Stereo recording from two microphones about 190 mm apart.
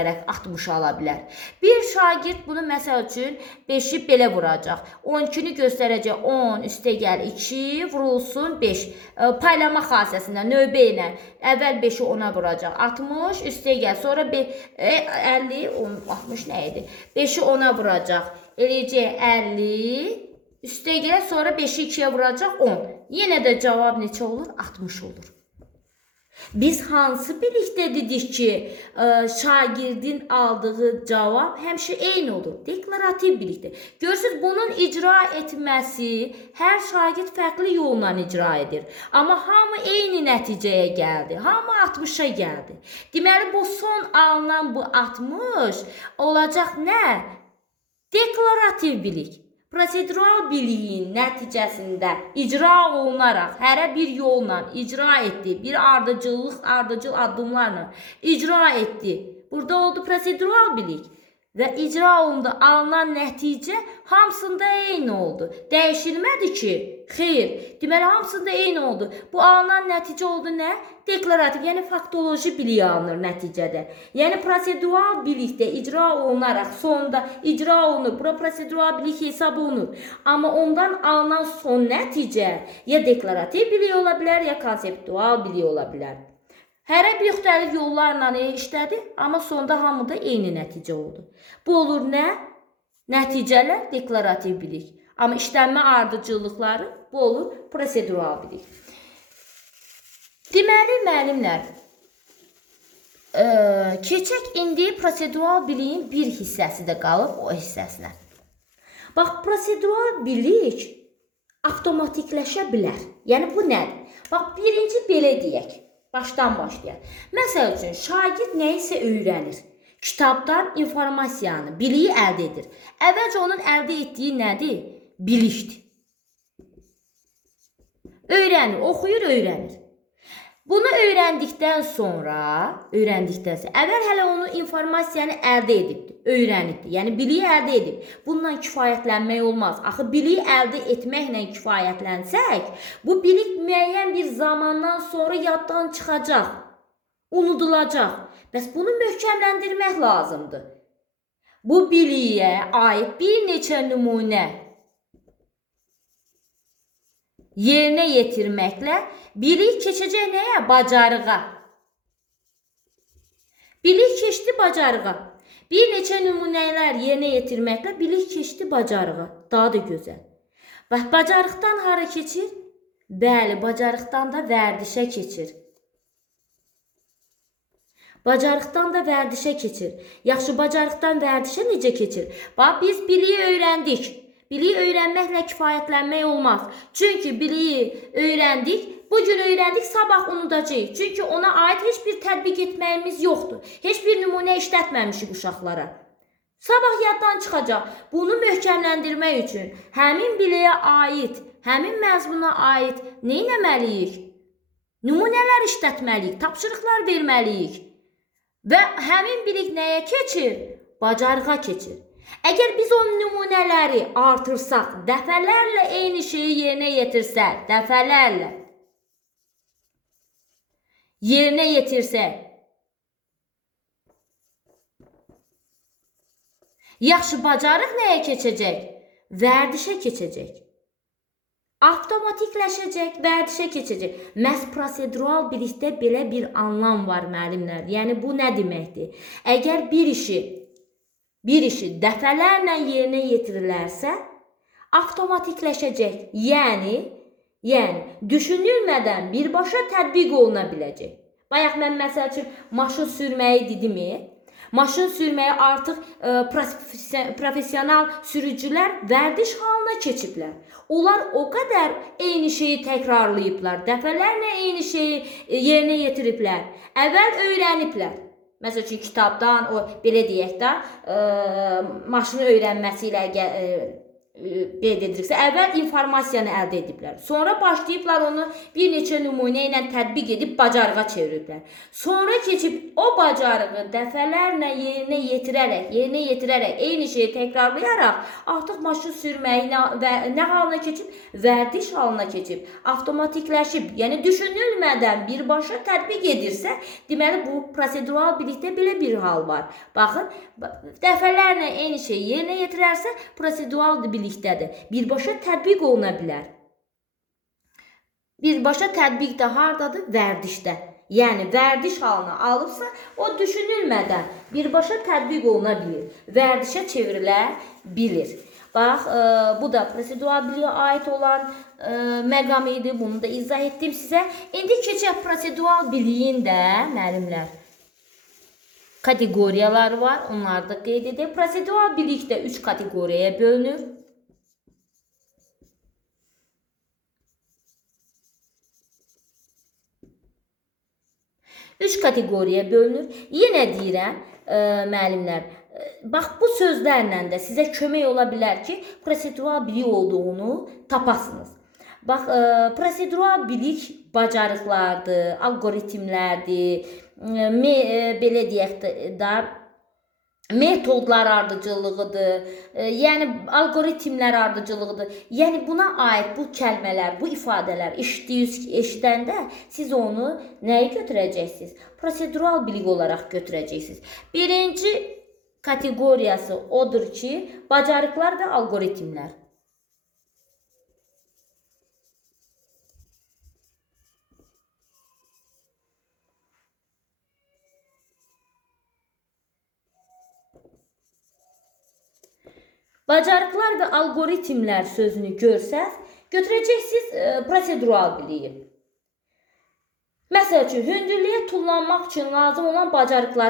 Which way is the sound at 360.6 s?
60° right (ahead or behind).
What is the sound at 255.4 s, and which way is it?
A woman's voice, 55° right (ahead or behind).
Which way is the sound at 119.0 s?
15° right (ahead or behind).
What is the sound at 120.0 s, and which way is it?
A woman's voice, 60° right (ahead or behind).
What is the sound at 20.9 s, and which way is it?
A woman's voice, 60° right (ahead or behind).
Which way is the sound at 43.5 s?
65° right (ahead or behind).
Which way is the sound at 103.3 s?
70° right (ahead or behind).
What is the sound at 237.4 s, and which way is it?
A woman's voice, 60° right (ahead or behind).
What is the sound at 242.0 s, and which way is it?
A woman's voice, 60° right (ahead or behind).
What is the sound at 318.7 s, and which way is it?
A woman's voice, 60° right (ahead or behind).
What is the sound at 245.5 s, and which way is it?
A woman's voice, 60° right (ahead or behind).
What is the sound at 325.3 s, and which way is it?
A woman's voice, 65° right (ahead or behind).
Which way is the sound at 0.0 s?
60° right (ahead or behind).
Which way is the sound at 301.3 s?
60° right (ahead or behind).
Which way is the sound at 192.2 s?
60° right (ahead or behind).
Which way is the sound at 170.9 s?
60° right (ahead or behind).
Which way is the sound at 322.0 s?
20° right (ahead or behind).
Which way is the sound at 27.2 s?
60° right (ahead or behind).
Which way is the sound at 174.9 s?
65° right (ahead or behind).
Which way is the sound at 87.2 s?
65° right (ahead or behind).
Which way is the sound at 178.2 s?
65° right (ahead or behind).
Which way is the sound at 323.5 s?
65° right (ahead or behind).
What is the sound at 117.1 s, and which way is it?
A woman's voice, 60° right (ahead or behind).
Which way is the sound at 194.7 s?
60° right (ahead or behind).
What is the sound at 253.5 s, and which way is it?
A woman's voice, 15° right (ahead or behind).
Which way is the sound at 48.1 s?
65° right (ahead or behind).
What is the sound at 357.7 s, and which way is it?
Speech, 65° right (ahead or behind).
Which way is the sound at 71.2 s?
65° right (ahead or behind).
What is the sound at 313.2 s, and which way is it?
A woman's voice, 50° right (ahead or behind).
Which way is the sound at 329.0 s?
70° right (ahead or behind).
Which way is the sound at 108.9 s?
60° right (ahead or behind).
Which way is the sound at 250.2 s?
60° right (ahead or behind).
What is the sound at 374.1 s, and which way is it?
A woman's voice, 70° right (ahead or behind).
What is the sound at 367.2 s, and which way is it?
A woman's voice, 20° right (ahead or behind).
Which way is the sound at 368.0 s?
60° right (ahead or behind).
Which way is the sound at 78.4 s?
60° right (ahead or behind).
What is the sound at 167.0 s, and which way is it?
A woman's voice, 60° right (ahead or behind).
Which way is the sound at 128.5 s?
65° right (ahead or behind).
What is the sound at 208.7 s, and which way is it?
A woman's voice, 65° right (ahead or behind).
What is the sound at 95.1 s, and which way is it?
A woman's voice, 65° right (ahead or behind).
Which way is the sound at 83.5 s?
60° right (ahead or behind).